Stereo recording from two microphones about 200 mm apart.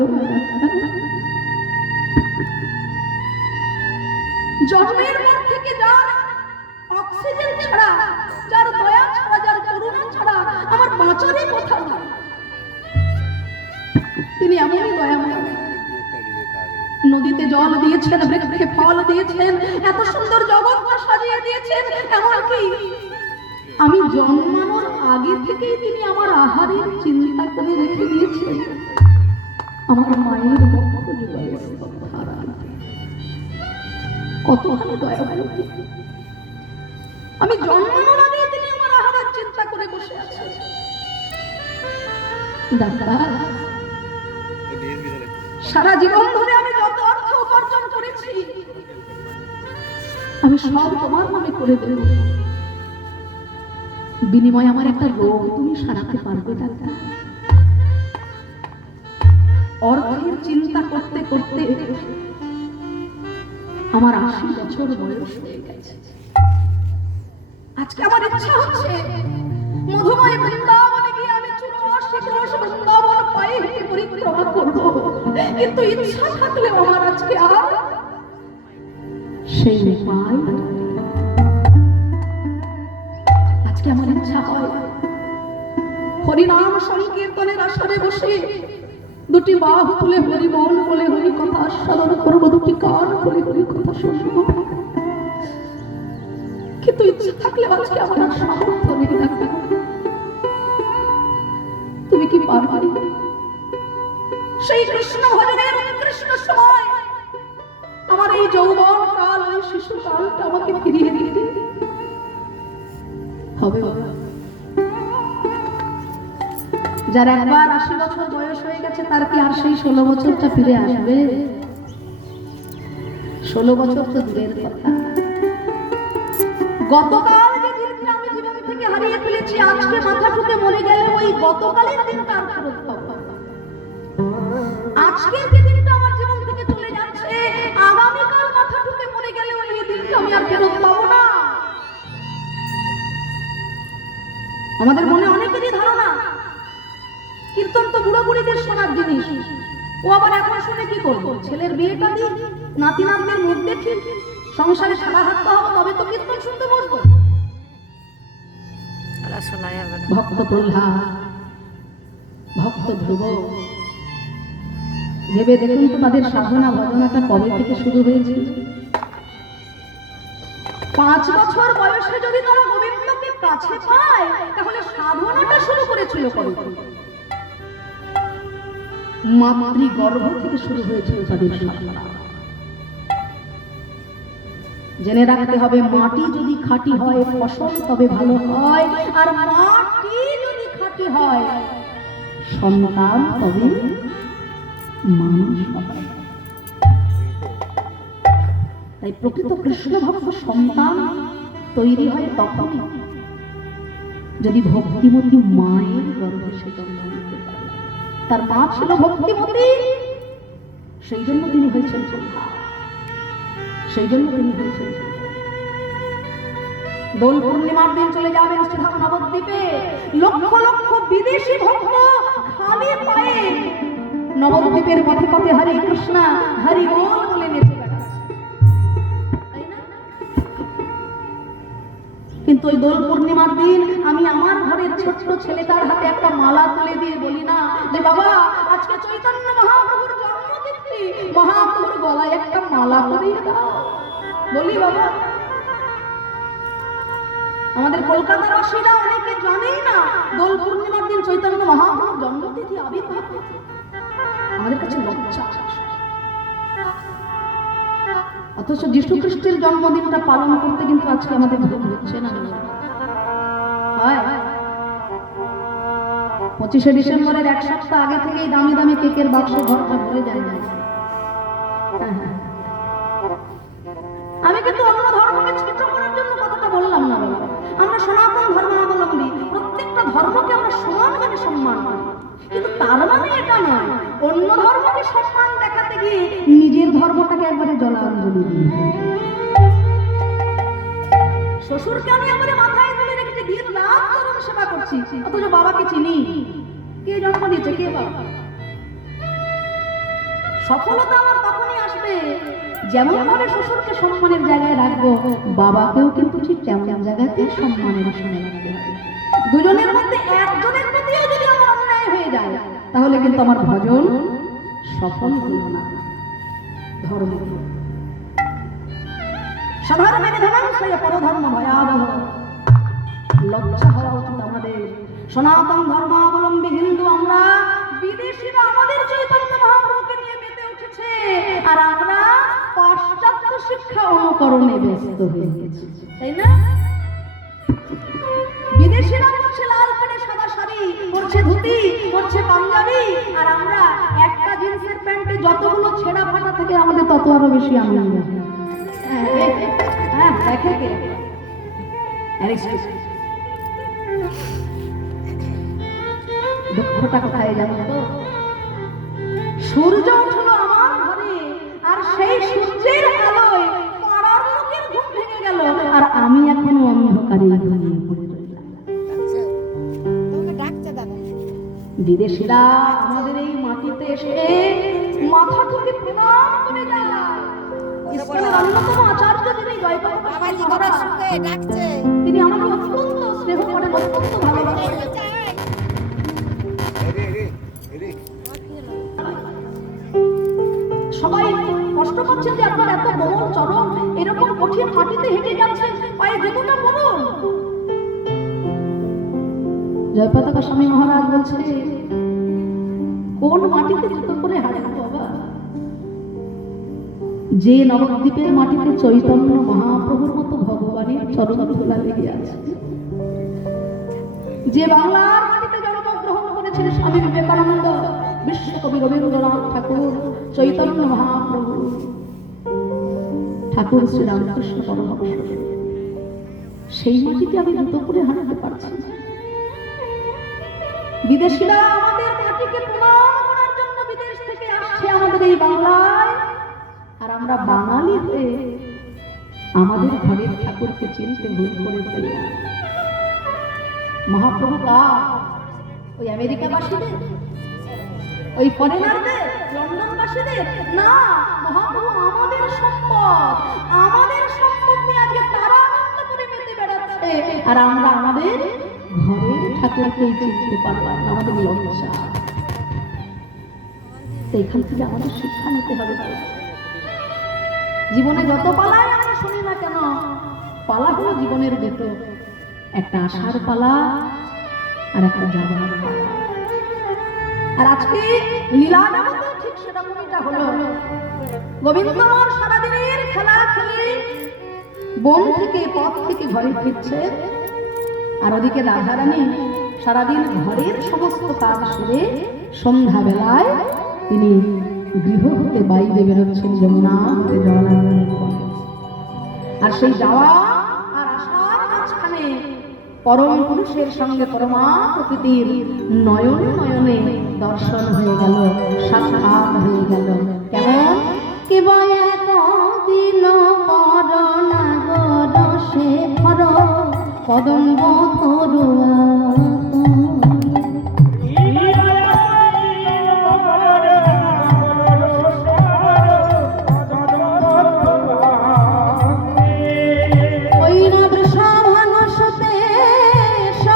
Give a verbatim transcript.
জন্মের পর থেকে যার অক্সিজেন ছাড়া, যার দয়া ছাড়া, যার করুণা ছাড়া আমার বাঁচারই কথা নয়, তিনি এমনই দয়াময়। নদীতে জল দিয়েছেন, বৃক্ষে ফল দিয়েছেন, এত সুন্দর জগৎটা সাজিয়ে দিয়েছেন। এমনকি আমি জন্মানোর আগে থেকেই তিনি আমার আহারের চিন্তা করে রেখে দিয়েছেন। আমার মায়ের কতখানি দয়া। আমি জন্মানোর আগে তিনি আমার আহারের চিন্তা করে বসে আছেন। ডাক্তার, সারা জীবন ধরে আমি যত অর্থ উপার্জন করেছি আমি সব তোমার নামে করে দেব, বিনিময়ে আমার একটা রোগ তুমি সারাতে পারবে ডাক্তার? অর্থের চিন্তা করতে করতে আমার আশি বছর বয়স হয়ে গেছে। আজকে আমার ইচ্ছা হচ্ছে মধুময় বৃন্দাবনে গিয়ে আমি চুরাশি বৃন্দাবন পায়ে হেঁটে পরিক্রমা করব, কিন্তু ইচ্ছা থাকলেও আমার আজকে আর সেই উপায়। আজকে আমার ইচ্ছা হয় হরিনাম সংকীর্তনের আসরে বসে দুটি বাহু তুলে হরি বল বলে হরি কথা আস্বাদন করবো, দুটি কান বলে হরি কথা শুনব, কিন্তু ইচ্ছা থাকলে আজকে আমার সামর্থ্য নেই। ডাক্তার, তুমি কি পারবে সেই কৃষ্ণ ভজনের কৃষ্ণ সময় আমার এই যৌবন কাল, এই শিশু কালটা আমাকে ফিরিয়ে দিতে হবে? যার একবার আশি বছর বয়স হয়ে গেছে তার কি আর সেই ষোলো বছরটা ফিরে আসবে? ষোলো বছর তো দূরের কথা। গতকাল যে দিনটা আমি জীবন থেকে হারিয়ে ফেলেছি, আজকে মাথা ঠুকে মরে গেলে ওই গতকালের দিনটা আর ফেরত পাবো না। আজকের যে দিনটা আমার জীবন থেকে চলে যাচ্ছে, আগামীকাল মাথা ঠুকে মরে গেলে ওই দিনটা আমি আর ফেরত পাবো না। আমাদের মনে অনেকেরই ধারণা কীর্তন তো বুড়ো বুড়িদের শোনার জিনিস, ও আবার এখন শুনে কি করবো? ছেলের বিয়েটা দিই, নাতি নাতনির মুখ দেখি, সংসারে সারা হাত পাবো, তবে তো কীর্তন শুনতে বসবো। ভক্ত প্রহ্লাদ, ভক্ত ধ্রুব, ভেবে দেখুন তো তাদের সাধনা ভজনাটা কবে থেকে শুরু হয়েছে? পাঁচ বছর বয়সে যদি তারা গোবিন্দকে কাছে পায়, তাহলে সাধনাটা শুরু করেছিল কবে? মাতৃ গর্ভ থেকে শুরু হয়েছিল তাদের সাধনা। জেনে রাখতে হবে, মাটি যদি খাঁটি হয় ফসল তবে ভালো হয়, আর মাটি যদি খাঁটি হয় সন্তান তবে মানুষ হয়। তাই প্রকৃত কৃষ্ণ ভক্ত সন্তান তৈরি হয় তখনই যদি ভক্তিমতী মায়ের গর্ভে সে জন্ম নিতে পারে। তার মা ছিল ভক্তিমতী, সেই জন্য তিনি হয়েছেন প্রহ্লাদ, সেই জন্য তিনি হয়েছেন। দোল পূর্ণিমার দিন চলে যাবেন শ্রীধাম নবদ্বীপে, লক্ষ লক্ষ বিদেশি ভক্ত খালি পায়ে নবদ্বীপের পথে পথে হরে কৃষ্ণ হরি বল বলে নেচে বেড়াচ্ছে, তাই না? কিন্তু ওই দোল পূর্ণিমার দিন আমি আমার ঘরের ছোট্ট ছেলেটার হাতে একটা মালা তুলে দিয়ে বলি না যে বাবা আজকে চৈতন্য মহাপ্রভুর জন্মতিথি, মহাপ্রভুর গলায় একটা মালা পরিয়ে দাও? বলি বাবা? আমাদের কলকাতাবাসীরা অনেকে জানেই না দোল পূর্ণিমার দিন চৈতন্য মহাপ্রভুর জন্মতিথি, আবির্ভাব তিথি। আমাদের কাছে লজ্জা। অথচ যীশু খ্রিস্টের জন্মদিনটা পালন করতে কিন্তু আজকে আমাদের ভুল হচ্ছে না। পঁচিশে ডিসেম্বরের এক সপ্তাহ আগে থেকেই দামি দামি কেকের বাক্স ঘরটা ভরে যায়। আমি কিন্তু অন্য ধর্মকে ছোট করার জন্য কথাটা বললাম না বাবা। আমরা সনাতন ধর্মাবলম্বী, প্রত্যেকটা ধর্মকে আমরা সমানভাবে সম্মান করি, কিন্তু তার মানে এটা নয় অন্য ধর্মকে সম্মান দেখাতে গিয়ে নিজের ধর্মটাকে একবারে জলাঞ্জলি দিই। শ্বশুরকে আমি আমার মাথায় তুলে রেখেছি, দিন রাত চরণ সেবা করছি, অথচ বাবাকে চিনি। কে জন্ম দিয়েছে? কে বাবা? সফলতা আমার তখনই আসবে যেমন ভাবে শ্বশুরকে সম্মানের জায়গায় রাখবো, বাবাকেও কিন্তু ঠিক তেমন জায়গাতে সম্মানের সঙ্গে রাখতে হবে। দুজনের মধ্যে একজনের প্রতিও যদি আমার অন্যায় হয়ে যায় তাহলে কিন্তু আমার ভজন সফল হল না। ধর্ম সাধারণ পরধর্ম ভয়াবহ, লজ্জা হওয়া উচিত আমাদের। সনাতন ধর্মাবলম্বী হিন্দু আমরা, বিদেশিরা আমাদের চৈতন্য মহাপ্রভুকে নিয়ে মেতে উঠেছে, আর আমরা পাশ্চাত্য শিক্ষা অনুকরণে ব্যস্ত হয়ে গেছি, তাই না? বিদেশিরা করছে লাল পেনে সাদা শাড়ি, করছে ধুতি, করছে পাঞ্জাবি, আর আমরা একটা জিন্সের প্যান্টে যতগুলো ছেঁড়া ফাটা থেকে আমাদের তত আরো বেশি আনন্দ। হ্যাঁ দেখে কে দুঃখটা কোথায় জানো তো? সূর্য উঠলো আমার ঘরে, আর সেই সূর্যের আলোয় পাড়ার লোকের ঘুম ভেঙে গেল, আর আমি এখনো অন্ধকারে ঘুমিয়ে পড়ে রইলাম। বিদেশিরা আমাদের এই মাটিতে এসে মাথা তুলে প্রণাম করে যায়। অন্যতম আচার্য যিনি তিনি আমাকে অত্যন্ত স্নেহ করেন, অত্যন্ত ভালোবাসেন। সবাই কষ্ট করছেন যে আপনার এত কোমল চরণ, এরকম কঠিন মাটিতে হেঁটে যাচ্ছেন, পায়ে জুতোটা পরুন। জয়পতাকা স্বামী মহারাজ বলছে, কোন মাটিতে জুতো পরে হাঁটেন বাবা? যে নবদ্বীপের মাটিতে চৈতন্য মহাপ্রভুর মতো ভগবানের চরণ ধুলা লেগে আছে, যে বাংলার মাটিতে জন্মগ্রহণ করেছিলেন স্বামী বিবেকানন্দ, বিশ্বকবি রবীন্দ্রনাথ ঠাকুর, চৈতন্য মহাপ্রভু, ঠাকুর শ্রী রামকৃষ্ণ পরমহংস, সেই মাটিতে আমি জুতো পরে হাঁটতে পারছি না। বিদেশিরা আমাদের মাটিকে প্রণাম করার জন্য বিদেশ থেকে আসছে আমাদের এই বাংলায়, আর আমরা বাঙালি হয়ে আমাদের ঘরের ঠাকুরকে চিনতে ভুল করে ফেললাম। মহাপ্রভু কার? ওই আমেরিকাবাসীদের, ওই ফরেনারদের, লন্ডনবাসীদের না, মহাপ্রভু আমাদের সম্পদ। আমাদের সম্পদ নিয়ে আজকে তারা আনন্দ করে মেতে বেড়াচ্ছে, আর আমরা আমাদের ঘরের ঠাকুরকে চিনতে পারলাম না, আমাদের লজ্জা। এখান থেকে আমাদের শিক্ষা নিতে হবে। জীবনে যত পালাই আমরা শুনি না কেন, পালা হলো জীবনের দুটো, একটা আশার পালা আর একটা যাবার পালা। আর আজকে লীলাজগতে ঠিক সেরকমটা হলো। গোবিন্দমোহন সারাদিনের খেলা খেলে বন থেকে পথ থেকে ঘরে ফিরছে, আর ওদিকে রাধারানী সারাদিন ঘরের সমস্ত কাজ সেরে সন্ধ্যাবেলায় তিনি গৃহ হতে বাইরে বেরোচ্ছেন যমুনা হতে জল আনয়ন। আর সেই যাওয়া আর আসার মাঝখানে পরম পুরুষের সঙ্গে পরমা প্রকৃতির নয়নে নয়নে দর্শন হয়ে গেল, সাক্ষাৎ হয়ে গেল। কেমন? কেবল দিন পরনাগরসে পর কদম্ব তরুয়া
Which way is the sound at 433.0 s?
30° left (ahead or behind).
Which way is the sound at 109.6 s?
35° left (ahead or behind).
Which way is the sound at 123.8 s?
55° left (ahead or behind).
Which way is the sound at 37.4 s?
55° left (ahead or behind).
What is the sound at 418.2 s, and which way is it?
Music, 60° left (ahead or behind).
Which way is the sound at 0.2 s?
60° left (ahead or behind).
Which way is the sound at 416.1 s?
30° left (ahead or behind).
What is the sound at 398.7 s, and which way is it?
Music, 45° left (ahead or behind).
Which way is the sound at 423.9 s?
60° left (ahead or behind).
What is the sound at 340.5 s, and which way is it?
Speech, 55° left (ahead or behind).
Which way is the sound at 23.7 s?
55° left (ahead or behind).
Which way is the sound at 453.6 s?
30° left (ahead or behind).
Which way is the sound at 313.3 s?
30° left (ahead or behind).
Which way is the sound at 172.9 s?
55° left (ahead or behind).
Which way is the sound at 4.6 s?
55° left (ahead or behind).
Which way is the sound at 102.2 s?
30° left (ahead or behind).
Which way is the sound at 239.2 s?
65° left (ahead or behind).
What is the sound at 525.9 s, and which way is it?
Music, 55° left (ahead or behind).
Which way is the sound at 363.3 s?
30° left (ahead or behind).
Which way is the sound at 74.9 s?
55° left (ahead or behind).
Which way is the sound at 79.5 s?
55° left (ahead or behind).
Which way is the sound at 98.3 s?
55° left (ahead or behind).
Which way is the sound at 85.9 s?
35° left (ahead or behind).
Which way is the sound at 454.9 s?
30° left (ahead or behind).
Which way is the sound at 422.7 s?
30° left (ahead or behind).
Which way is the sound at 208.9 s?
55° left (ahead or behind).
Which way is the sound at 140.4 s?
60° left (ahead or behind).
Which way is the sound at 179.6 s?
30° left (ahead or behind).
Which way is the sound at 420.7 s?
30° left (ahead or behind).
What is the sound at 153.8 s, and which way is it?
Music, 60° left (ahead or behind).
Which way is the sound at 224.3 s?
60° left (ahead or behind).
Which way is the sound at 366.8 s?
30° left (ahead or behind).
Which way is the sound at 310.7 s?
55° left (ahead or behind).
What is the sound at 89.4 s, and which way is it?
Speech, 55° left (ahead or behind).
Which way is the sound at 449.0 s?
55° left (ahead or behind).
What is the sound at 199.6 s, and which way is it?
Speech, 60° left (ahead or behind).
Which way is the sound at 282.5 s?
55° left (ahead or behind).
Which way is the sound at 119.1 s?
30° left (ahead or behind).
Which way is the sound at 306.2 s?
60° left (ahead or behind).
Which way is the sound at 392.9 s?
55° left (ahead or behind).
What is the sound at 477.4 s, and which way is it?
A woman's voice, 55° left (ahead or behind).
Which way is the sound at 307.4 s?
60° left (ahead or behind).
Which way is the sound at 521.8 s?
55° left (ahead or behind).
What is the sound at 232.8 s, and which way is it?
A woman's voice, 60° left (ahead or behind).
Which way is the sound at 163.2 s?
60° left (ahead or behind).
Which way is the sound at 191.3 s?
55° left (ahead or behind).